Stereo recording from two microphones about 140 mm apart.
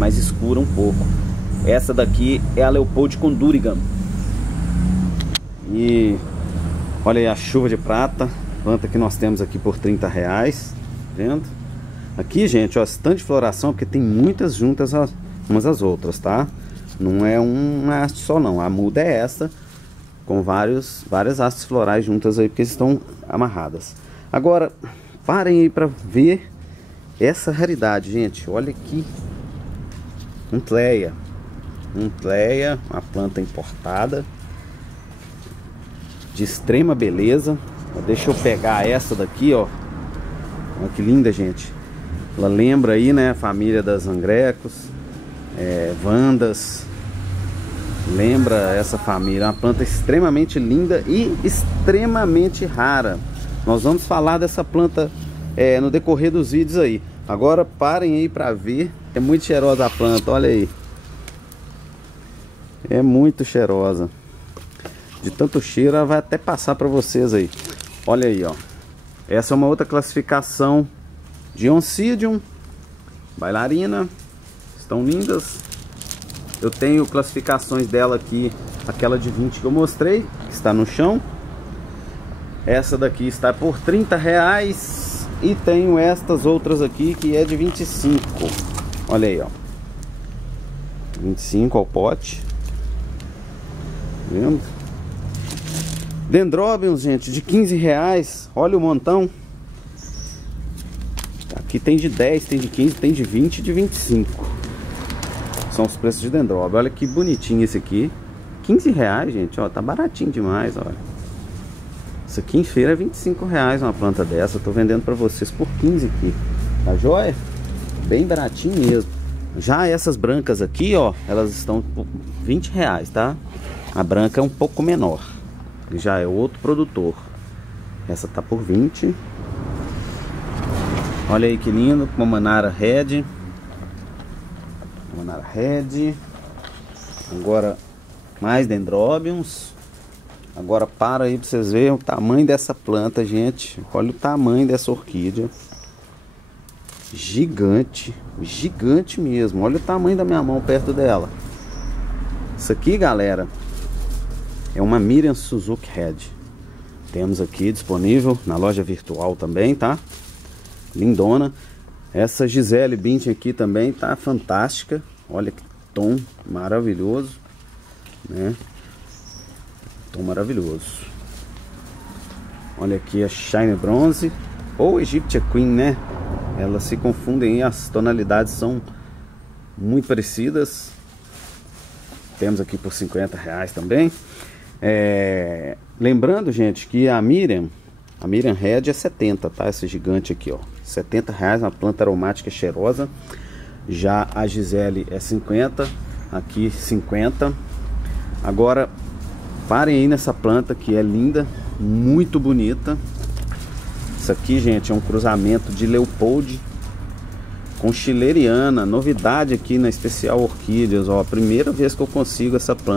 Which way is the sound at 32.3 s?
25° left (ahead or behind).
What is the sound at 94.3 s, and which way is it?
Speech, 20° left (ahead or behind).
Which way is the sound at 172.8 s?
5° left (ahead or behind).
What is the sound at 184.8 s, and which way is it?
Speech, 15° left (ahead or behind).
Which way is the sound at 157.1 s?
5° right (ahead or behind).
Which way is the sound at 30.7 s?
20° left (ahead or behind).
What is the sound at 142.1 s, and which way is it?
Speech, 5° left (ahead or behind).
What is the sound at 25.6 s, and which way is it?
Speech, 5° right (ahead or behind).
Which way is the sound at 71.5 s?
Centre (ahead or behind).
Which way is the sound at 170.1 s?
Centre (ahead or behind).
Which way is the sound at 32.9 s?
5° left (ahead or behind).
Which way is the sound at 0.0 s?
Centre (ahead or behind).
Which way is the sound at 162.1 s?
15° left (ahead or behind).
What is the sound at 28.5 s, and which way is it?
Speech, 20° left (ahead or behind).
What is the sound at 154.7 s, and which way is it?
Speech, centre (ahead or behind).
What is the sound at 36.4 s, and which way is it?
Speech, 10° left (ahead or behind).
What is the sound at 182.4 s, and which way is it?
Speech, 5° right (ahead or behind).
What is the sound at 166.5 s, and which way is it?
Speech, centre (ahead or behind).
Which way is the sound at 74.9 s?
15° left (ahead or behind).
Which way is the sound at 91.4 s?
5° left (ahead or behind).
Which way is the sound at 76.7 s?
15° left (ahead or behind).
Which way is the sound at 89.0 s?
15° left (ahead or behind).